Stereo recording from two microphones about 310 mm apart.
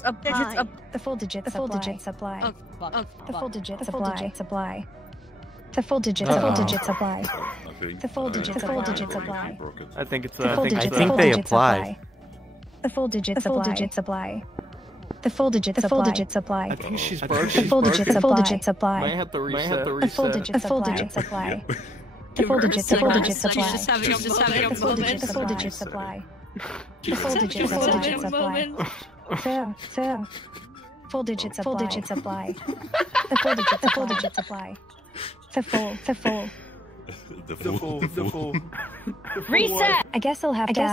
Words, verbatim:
Uh, digits uh, the full digit the full digit supply. Uh, uh, the full digit the full digit supply. The full digit the full digit supply. The full digit the full digit supply. I think it's uh, I think, I think they apply. The full digit the full digit supply. The full digit the full digit supply. I think she's broken. The full digit the full digit supply. Might have to reset. The full digit the full digit supply. The full digit the full digit supply. The full digit the full digit supply. The full digit the full digit supply. Fair, fair. Full digit supply. Full digit supply. The full digit the full digit supply. The full the full. The full the full. Reset. I guess I'll have to.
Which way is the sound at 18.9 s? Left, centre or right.
Centre.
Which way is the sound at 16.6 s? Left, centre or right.
Right.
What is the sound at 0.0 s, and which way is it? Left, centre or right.
Speech, centre.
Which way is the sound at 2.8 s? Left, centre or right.
Centre.